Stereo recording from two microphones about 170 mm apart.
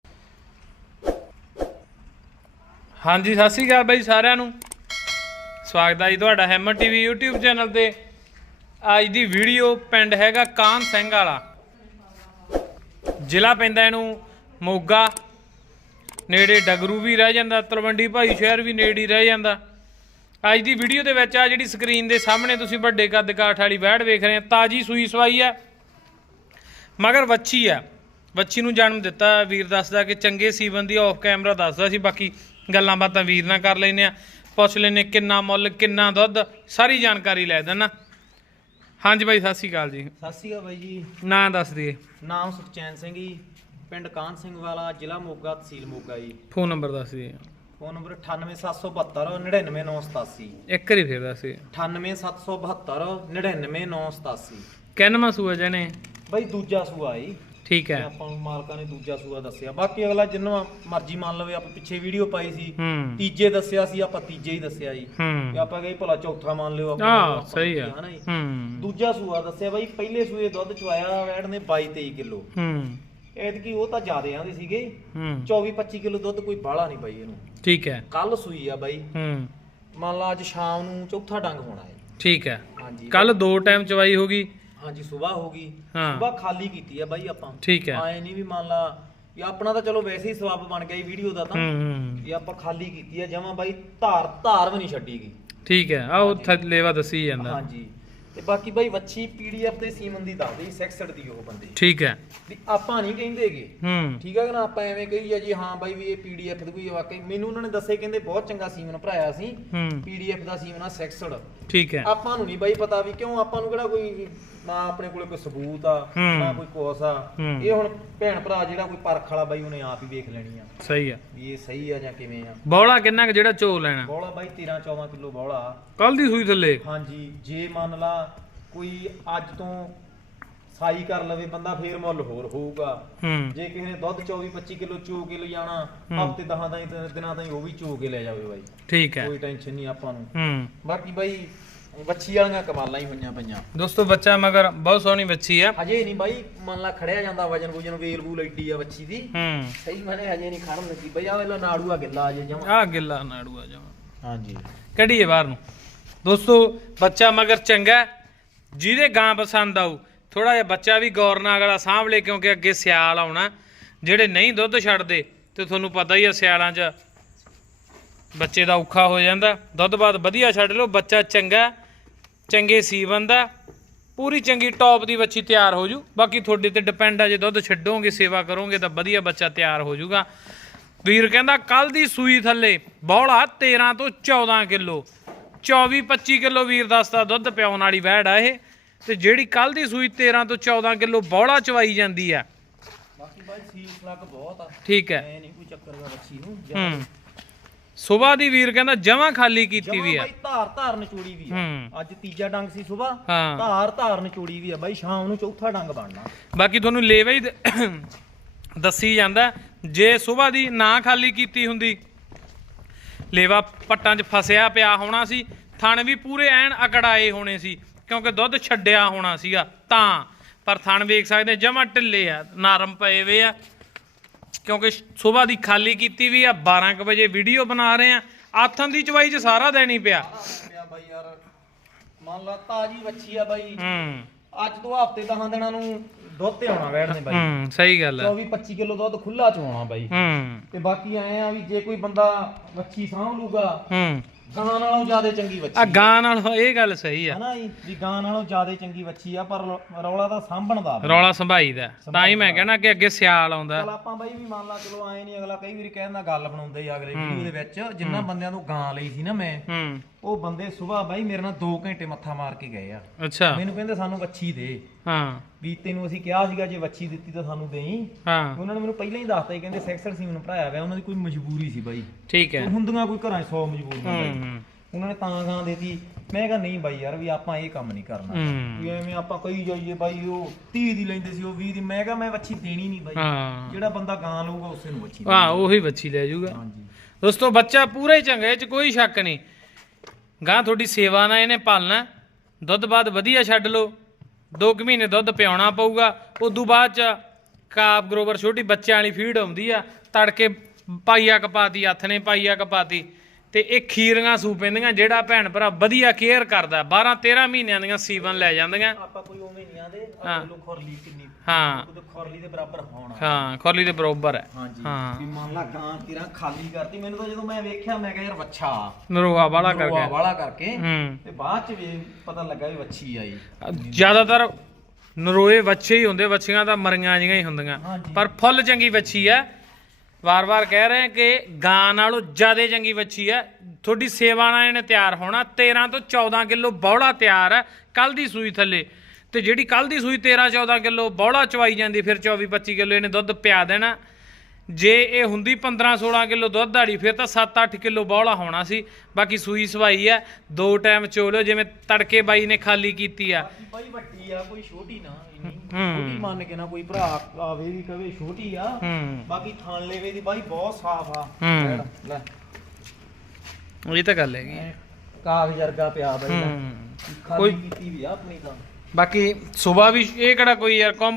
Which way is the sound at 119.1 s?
40° right (ahead or behind).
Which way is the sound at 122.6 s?
15° left (ahead or behind).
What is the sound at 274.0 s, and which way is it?
A man's voice, 5° left (ahead or behind).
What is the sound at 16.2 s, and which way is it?
A man's voice, centre (ahead or behind).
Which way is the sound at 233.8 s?
5° left (ahead or behind).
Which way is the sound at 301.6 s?
Centre (ahead or behind).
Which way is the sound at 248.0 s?
15° right (ahead or behind).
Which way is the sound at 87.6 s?
5° left (ahead or behind).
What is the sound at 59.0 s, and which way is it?
A man's voice, 10° right (ahead or behind).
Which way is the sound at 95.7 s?
5° left (ahead or behind).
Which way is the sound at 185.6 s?
5° right (ahead or behind).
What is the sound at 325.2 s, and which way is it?
Speech, 15° right (ahead or behind).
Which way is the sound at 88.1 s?
10° right (ahead or behind).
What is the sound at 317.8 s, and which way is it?
Speech, 10° right (ahead or behind).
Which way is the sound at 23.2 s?
5° right (ahead or behind).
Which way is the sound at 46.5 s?
5° left (ahead or behind).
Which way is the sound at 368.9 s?
20° left (ahead or behind).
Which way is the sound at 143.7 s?
15° left (ahead or behind).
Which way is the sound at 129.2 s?
35° right (ahead or behind).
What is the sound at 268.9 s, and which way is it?
A man's voice, 5° right (ahead or behind).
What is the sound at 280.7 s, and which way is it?
Speech, 5° left (ahead or behind).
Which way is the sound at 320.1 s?
10° right (ahead or behind).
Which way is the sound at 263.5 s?
5° right (ahead or behind).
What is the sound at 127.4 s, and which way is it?
A man's voice, 35° right (ahead or behind).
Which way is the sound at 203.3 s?
Centre (ahead or behind).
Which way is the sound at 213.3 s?
5° left (ahead or behind).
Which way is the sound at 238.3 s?
30° left (ahead or behind).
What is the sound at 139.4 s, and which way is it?
A man's voice, 30° right (ahead or behind).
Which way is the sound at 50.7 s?
10° left (ahead or behind).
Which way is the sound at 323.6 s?
Centre (ahead or behind).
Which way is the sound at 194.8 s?
Centre (ahead or behind).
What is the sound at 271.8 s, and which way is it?
A man's voice, 10° left (ahead or behind).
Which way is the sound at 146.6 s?
20° right (ahead or behind).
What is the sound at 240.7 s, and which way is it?
Speech, 25° left (ahead or behind).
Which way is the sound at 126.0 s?
15° left (ahead or behind).